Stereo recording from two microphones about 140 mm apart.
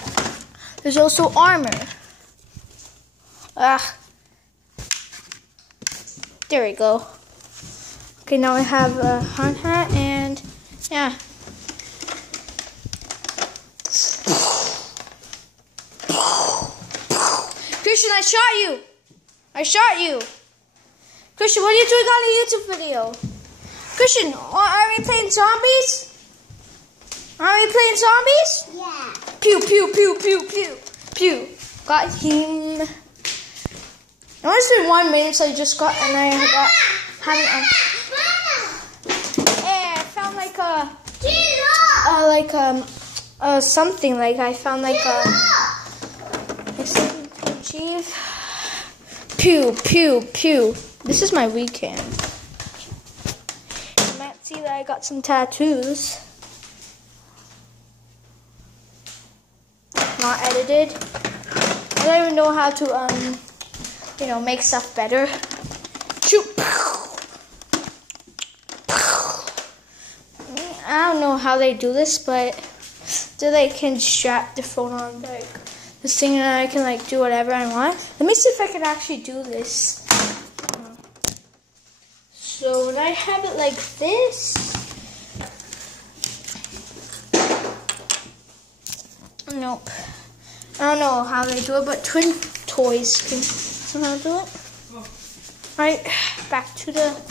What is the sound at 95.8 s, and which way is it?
Speech, 10° left (ahead or behind).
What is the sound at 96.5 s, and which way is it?
Speech, centre (ahead or behind).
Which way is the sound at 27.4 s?
20° right (ahead or behind).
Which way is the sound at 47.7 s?
15° right (ahead or behind).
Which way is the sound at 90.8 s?
Centre (ahead or behind).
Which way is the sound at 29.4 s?
30° right (ahead or behind).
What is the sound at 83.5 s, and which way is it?
A child's voice, 30° left (ahead or behind).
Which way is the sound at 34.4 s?
20° right (ahead or behind).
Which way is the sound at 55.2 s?
10° left (ahead or behind).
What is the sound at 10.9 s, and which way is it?
Speech, centre (ahead or behind).